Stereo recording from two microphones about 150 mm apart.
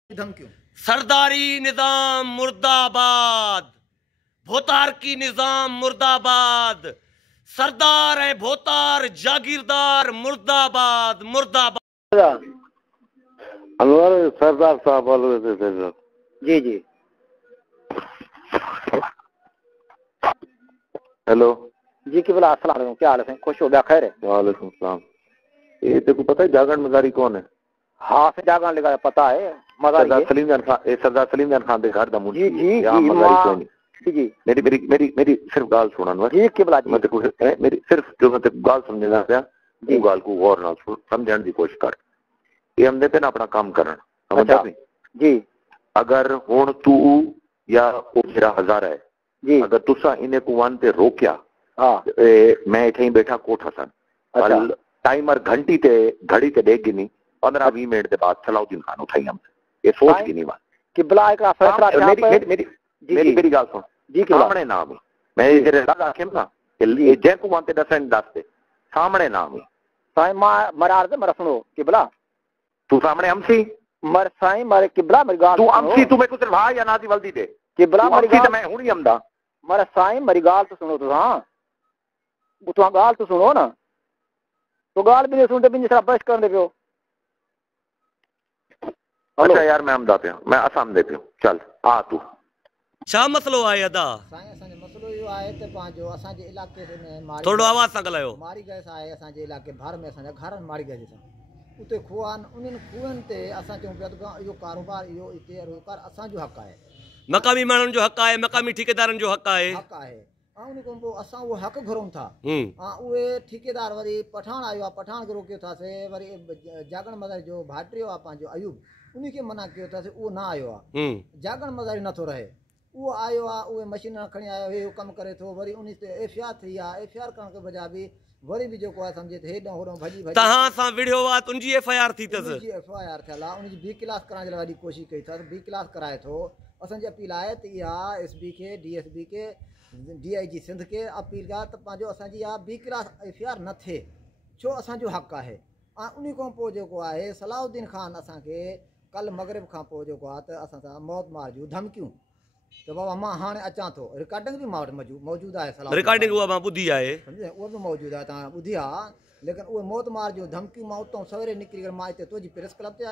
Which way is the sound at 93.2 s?
Centre (ahead or behind).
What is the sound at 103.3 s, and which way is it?
Speech, 30° right (ahead or behind).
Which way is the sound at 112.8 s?
30° right (ahead or behind).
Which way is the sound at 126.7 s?
30° right (ahead or behind).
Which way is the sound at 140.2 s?
Centre (ahead or behind).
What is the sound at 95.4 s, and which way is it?
Speech, 35° right (ahead or behind).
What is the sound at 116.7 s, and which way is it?
Speech, 30° right (ahead or behind).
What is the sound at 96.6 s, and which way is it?
Speech, 35° right (ahead or behind).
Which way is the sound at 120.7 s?
5° right (ahead or behind).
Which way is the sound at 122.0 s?
30° right (ahead or behind).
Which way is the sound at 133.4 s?
35° right (ahead or behind).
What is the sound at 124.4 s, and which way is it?
Speech, 30° right (ahead or behind).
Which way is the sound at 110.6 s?
30° right (ahead or behind).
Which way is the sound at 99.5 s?
Centre (ahead or behind).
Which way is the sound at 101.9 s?
5° right (ahead or behind).